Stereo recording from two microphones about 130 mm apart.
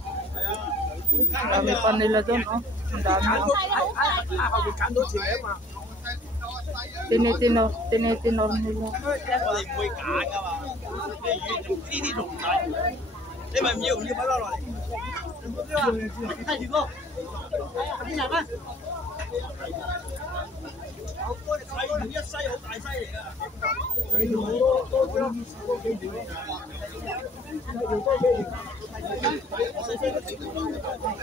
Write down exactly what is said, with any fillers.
Dami pa nila doon, oh. Ang dami, oh. Tinitinor, tinitinor nila.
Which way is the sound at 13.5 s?
5° right (ahead or behind).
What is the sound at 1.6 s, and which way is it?
A man's voice, 30° right (ahead or behind).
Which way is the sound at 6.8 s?
30° right (ahead or behind).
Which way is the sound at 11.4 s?
10° right (ahead or behind).